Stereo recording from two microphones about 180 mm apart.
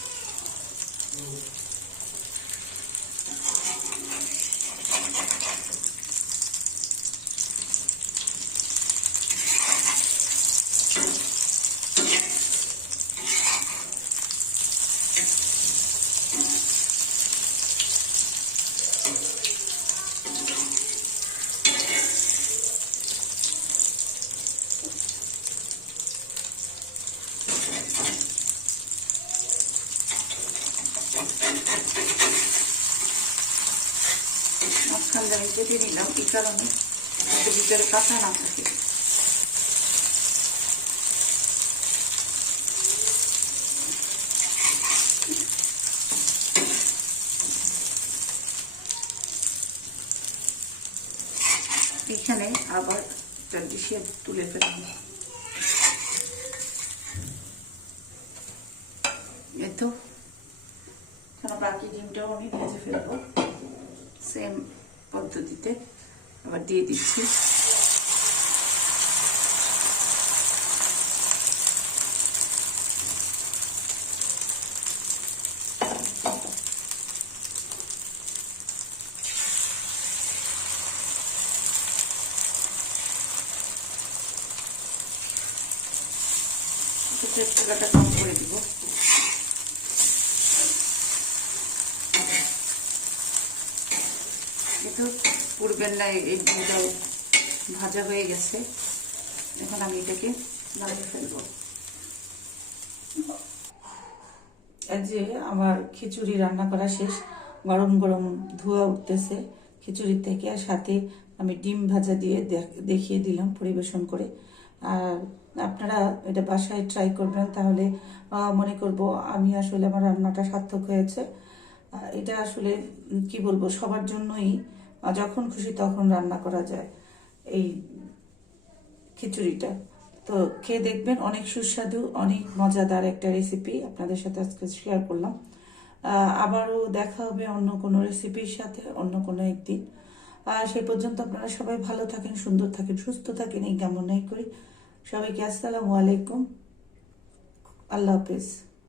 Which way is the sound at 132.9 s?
25° right (ahead or behind).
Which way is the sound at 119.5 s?
20° right (ahead or behind).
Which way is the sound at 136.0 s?
25° right (ahead or behind).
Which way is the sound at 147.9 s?
20° right (ahead or behind).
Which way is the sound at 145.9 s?
25° right (ahead or behind).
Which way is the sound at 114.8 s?
25° right (ahead or behind).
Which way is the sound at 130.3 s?
25° right (ahead or behind).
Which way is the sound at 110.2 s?
25° right (ahead or behind).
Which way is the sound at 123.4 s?
25° right (ahead or behind).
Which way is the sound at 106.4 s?
25° right (ahead or behind).